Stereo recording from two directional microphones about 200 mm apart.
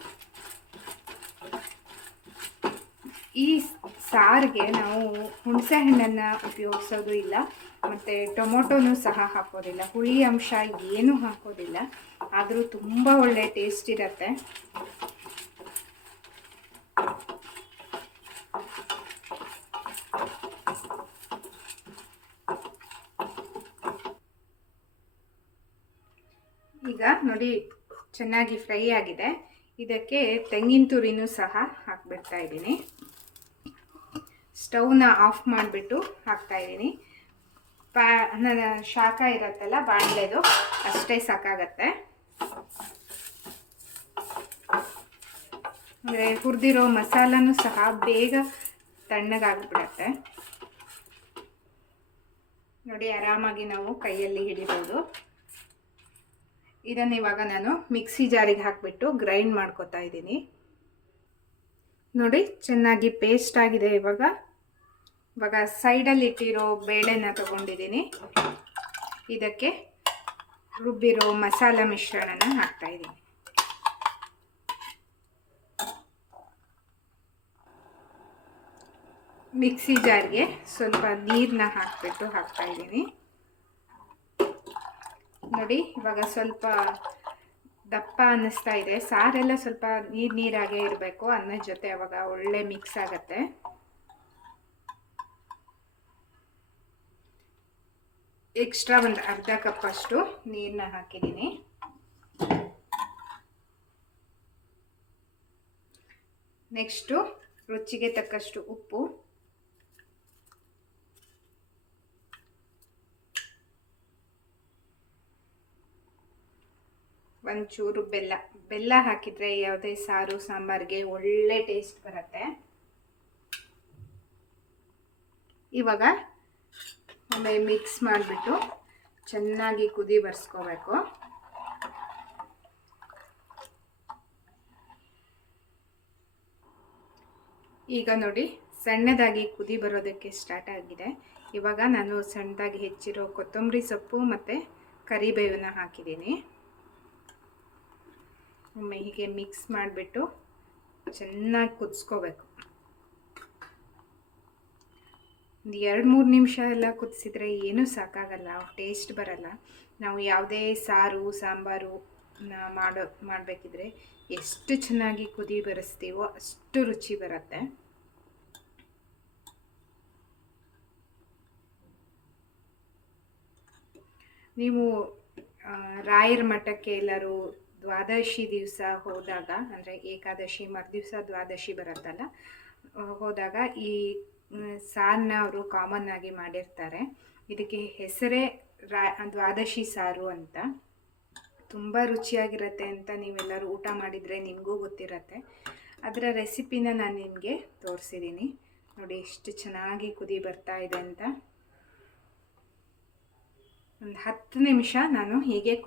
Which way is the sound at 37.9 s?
50° left (ahead or behind).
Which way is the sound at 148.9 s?
40° left (ahead or behind).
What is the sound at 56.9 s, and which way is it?
A woman's voice, 45° left (ahead or behind).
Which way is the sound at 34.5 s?
50° left (ahead or behind).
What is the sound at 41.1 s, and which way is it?
A woman's voice, 45° left (ahead or behind).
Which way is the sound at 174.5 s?
50° left (ahead or behind).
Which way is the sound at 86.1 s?
40° left (ahead or behind).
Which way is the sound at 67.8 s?
40° left (ahead or behind).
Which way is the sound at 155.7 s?
50° left (ahead or behind).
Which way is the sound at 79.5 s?
50° left (ahead or behind).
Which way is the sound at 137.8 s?
55° left (ahead or behind).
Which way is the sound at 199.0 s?
45° left (ahead or behind).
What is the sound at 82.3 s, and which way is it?
Speech, 45° left (ahead or behind).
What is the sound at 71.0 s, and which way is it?
Speech, 45° left (ahead or behind).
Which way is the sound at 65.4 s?
60° left (ahead or behind).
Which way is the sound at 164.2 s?
45° left (ahead or behind).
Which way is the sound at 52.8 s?
40° left (ahead or behind).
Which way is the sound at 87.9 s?
45° left (ahead or behind).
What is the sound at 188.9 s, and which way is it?
A woman's voice, 45° left (ahead or behind).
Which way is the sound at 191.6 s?
40° left (ahead or behind).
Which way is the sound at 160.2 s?
45° left (ahead or behind).